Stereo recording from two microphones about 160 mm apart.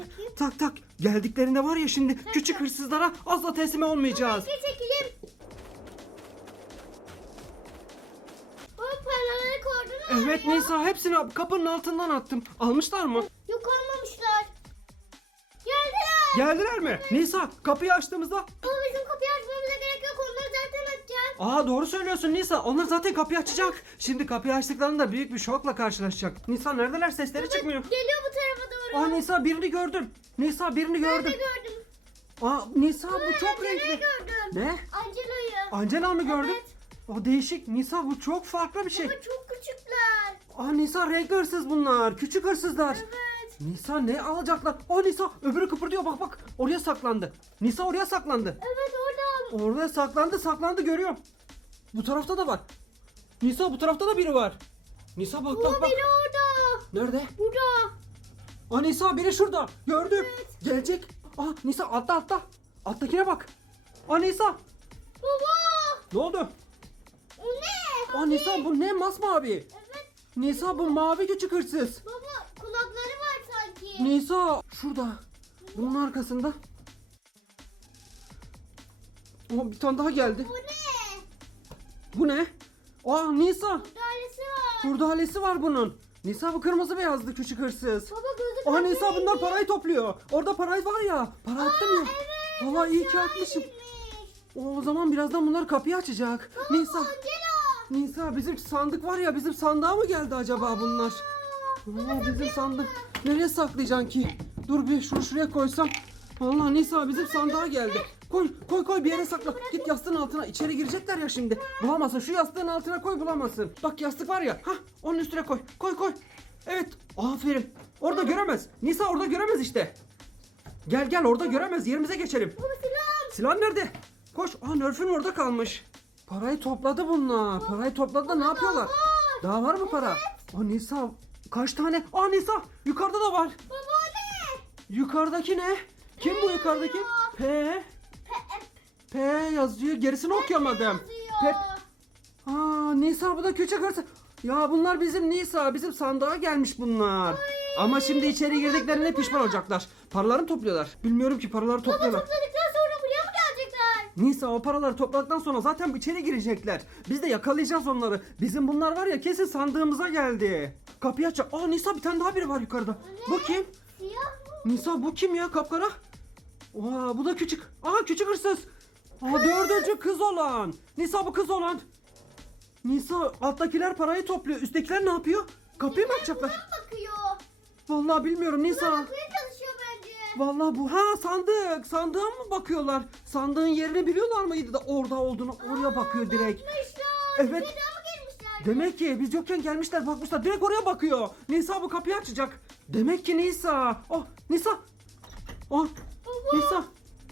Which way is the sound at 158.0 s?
10° right (ahead or behind).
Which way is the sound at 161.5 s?
Centre (ahead or behind).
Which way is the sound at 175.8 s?
10° right (ahead or behind).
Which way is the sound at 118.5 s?
20° right (ahead or behind).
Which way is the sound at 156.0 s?
20° right (ahead or behind).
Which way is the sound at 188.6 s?
5° right (ahead or behind).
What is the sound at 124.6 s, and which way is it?
Speech, centre (ahead or behind).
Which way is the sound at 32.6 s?
20° right (ahead or behind).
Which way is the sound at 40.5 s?
20° right (ahead or behind).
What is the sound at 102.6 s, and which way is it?
Speech, 20° right (ahead or behind).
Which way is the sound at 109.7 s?
20° right (ahead or behind).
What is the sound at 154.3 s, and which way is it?
Speech, 20° right (ahead or behind).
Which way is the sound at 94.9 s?
15° right (ahead or behind).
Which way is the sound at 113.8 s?
Centre (ahead or behind).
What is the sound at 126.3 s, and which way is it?
Speech, 20° right (ahead or behind).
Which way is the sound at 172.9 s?
15° right (ahead or behind).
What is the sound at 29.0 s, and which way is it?
Speech, 15° right (ahead or behind).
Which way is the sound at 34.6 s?
20° right (ahead or behind).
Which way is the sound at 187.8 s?
25° right (ahead or behind).